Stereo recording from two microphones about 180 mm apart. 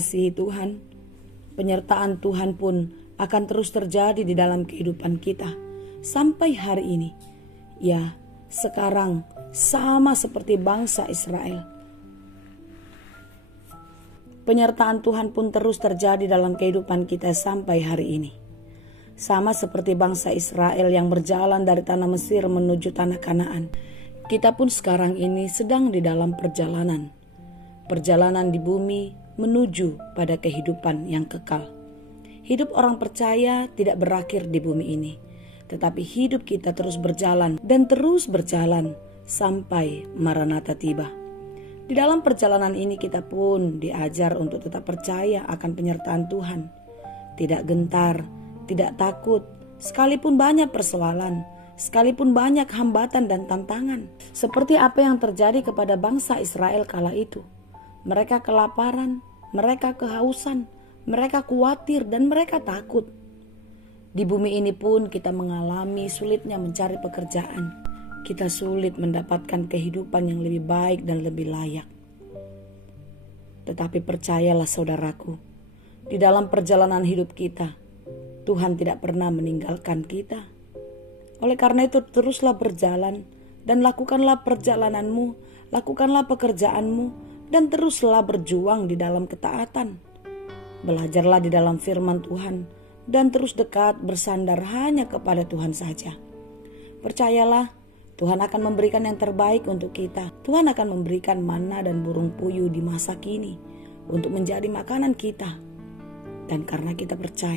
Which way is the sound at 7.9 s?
35° left (ahead or behind).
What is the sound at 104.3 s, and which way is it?
Speech, 40° left (ahead or behind).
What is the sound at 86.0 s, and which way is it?
A woman's voice, 45° left (ahead or behind).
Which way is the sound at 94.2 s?
40° left (ahead or behind).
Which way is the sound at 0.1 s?
40° left (ahead or behind).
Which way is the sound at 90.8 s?
40° left (ahead or behind).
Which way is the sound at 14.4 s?
35° left (ahead or behind).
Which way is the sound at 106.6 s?
45° left (ahead or behind).